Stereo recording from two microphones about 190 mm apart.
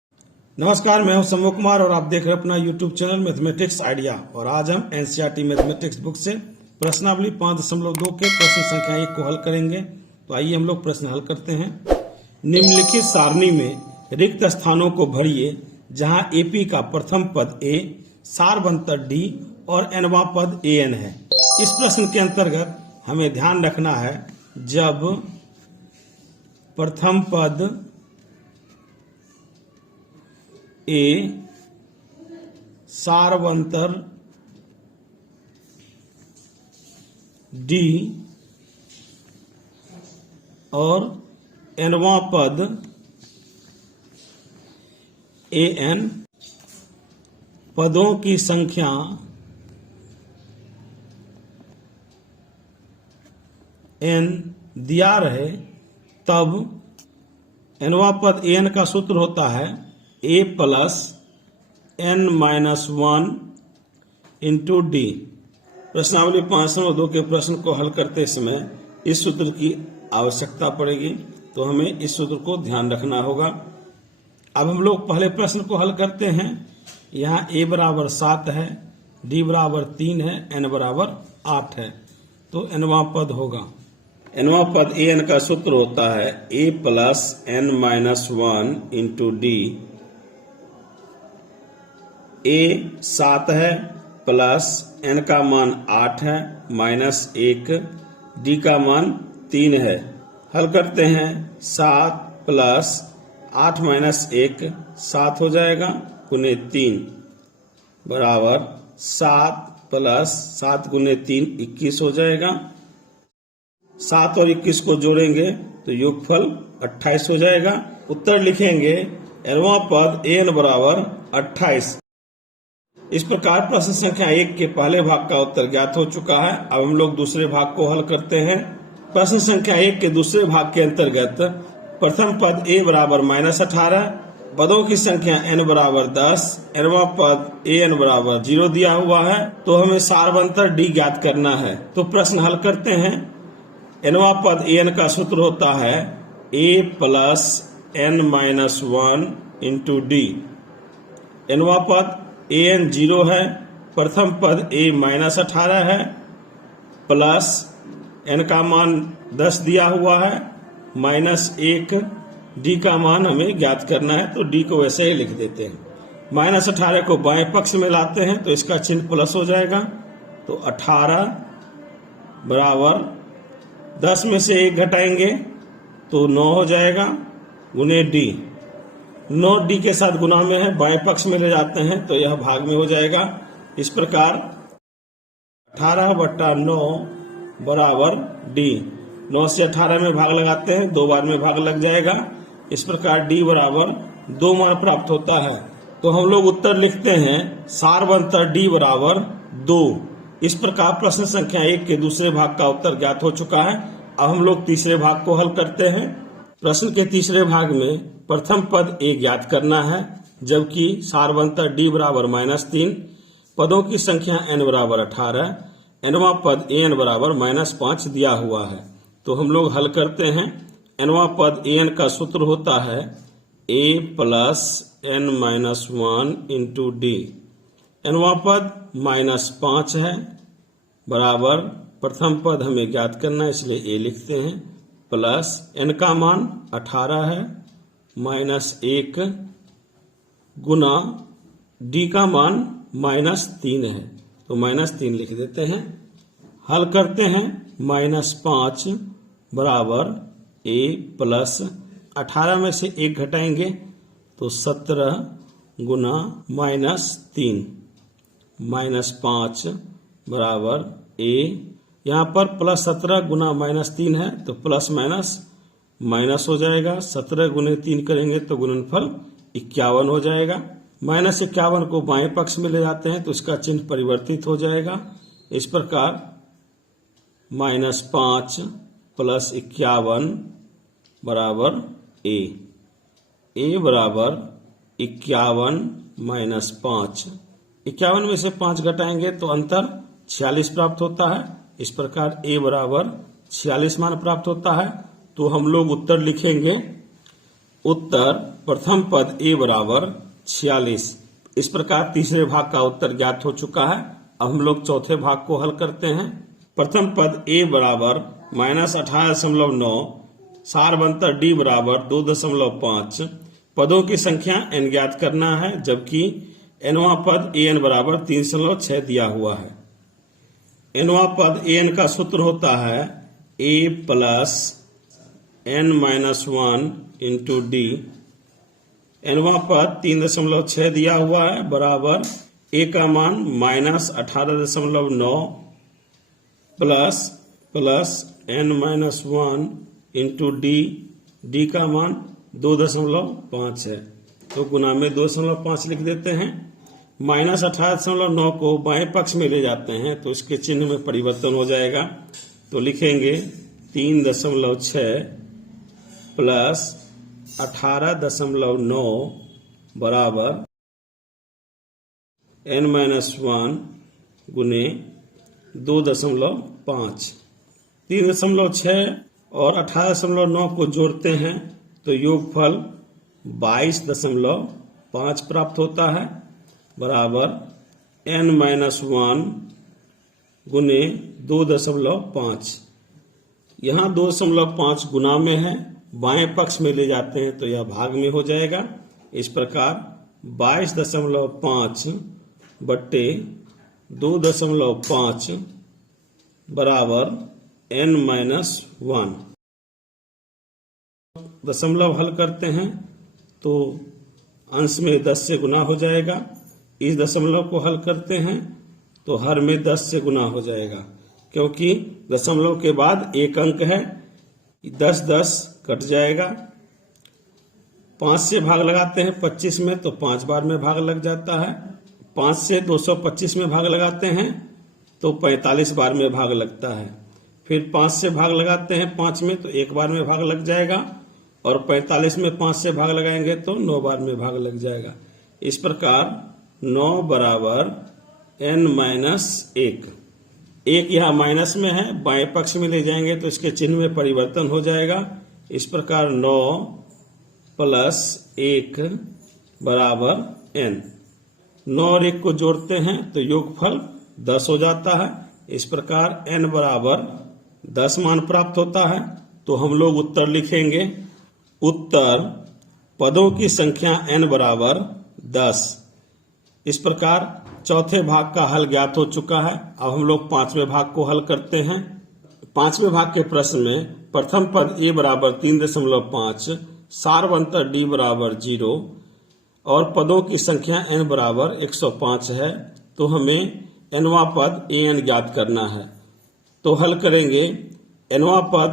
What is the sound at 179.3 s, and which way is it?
A man's voice, 35° right (ahead or behind).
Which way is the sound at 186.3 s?
40° right (ahead or behind).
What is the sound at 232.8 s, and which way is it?
Speech, 30° right (ahead or behind).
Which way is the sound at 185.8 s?
40° right (ahead or behind).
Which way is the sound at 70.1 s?
40° right (ahead or behind).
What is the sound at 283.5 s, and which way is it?
Speech, 35° right (ahead or behind).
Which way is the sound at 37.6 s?
45° right (ahead or behind).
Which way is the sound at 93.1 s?
45° right (ahead or behind).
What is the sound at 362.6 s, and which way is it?
Speech, 45° right (ahead or behind).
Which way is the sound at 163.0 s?
40° right (ahead or behind).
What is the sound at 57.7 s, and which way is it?
A man's voice, 40° right (ahead or behind).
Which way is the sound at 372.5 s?
45° right (ahead or behind).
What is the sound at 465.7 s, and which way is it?
A man's voice, 40° right (ahead or behind).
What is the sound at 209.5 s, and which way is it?
A man's voice, 30° right (ahead or behind).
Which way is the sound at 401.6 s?
45° right (ahead or behind).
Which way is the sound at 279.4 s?
35° right (ahead or behind).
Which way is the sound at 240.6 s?
30° right (ahead or behind).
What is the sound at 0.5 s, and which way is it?
A man's voice, 40° right (ahead or behind).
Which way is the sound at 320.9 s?
45° right (ahead or behind).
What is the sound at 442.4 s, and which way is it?
A man's voice, 40° right (ahead or behind).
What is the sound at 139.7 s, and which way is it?
A man's voice, 40° right (ahead or behind).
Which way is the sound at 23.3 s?
40° right (ahead or behind).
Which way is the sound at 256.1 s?
35° right (ahead or behind).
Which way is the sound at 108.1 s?
50° right (ahead or behind).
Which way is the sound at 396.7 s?
45° right (ahead or behind).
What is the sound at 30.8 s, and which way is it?
A man's voice, 40° right (ahead or behind).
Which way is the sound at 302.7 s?
30° right (ahead or behind).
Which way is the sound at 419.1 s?
40° right (ahead or behind).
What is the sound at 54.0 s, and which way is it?
A man's voice, 45° right (ahead or behind).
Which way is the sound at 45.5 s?
40° right (ahead or behind).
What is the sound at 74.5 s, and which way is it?
A man's voice, 40° right (ahead or behind).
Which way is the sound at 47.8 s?
40° right (ahead or behind).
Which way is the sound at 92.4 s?
50° right (ahead or behind).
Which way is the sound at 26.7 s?
40° right (ahead or behind).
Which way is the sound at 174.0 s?
40° right (ahead or behind).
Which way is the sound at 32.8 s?
45° right (ahead or behind).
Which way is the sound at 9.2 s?
40° right (ahead or behind).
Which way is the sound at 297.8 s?
30° right (ahead or behind).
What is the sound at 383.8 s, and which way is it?
Speech, 45° right (ahead or behind).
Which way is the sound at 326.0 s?
45° right (ahead or behind).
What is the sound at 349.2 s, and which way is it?
A man's voice, 40° right (ahead or behind).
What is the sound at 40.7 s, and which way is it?
A man's voice, 40° right (ahead or behind).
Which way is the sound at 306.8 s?
45° right (ahead or behind).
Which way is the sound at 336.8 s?
45° right (ahead or behind).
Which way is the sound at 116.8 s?
50° right (ahead or behind).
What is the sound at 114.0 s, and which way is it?
Speech, 45° right (ahead or behind).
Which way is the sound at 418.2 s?
40° right (ahead or behind).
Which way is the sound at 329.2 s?
45° right (ahead or behind).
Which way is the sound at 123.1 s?
40° right (ahead or behind).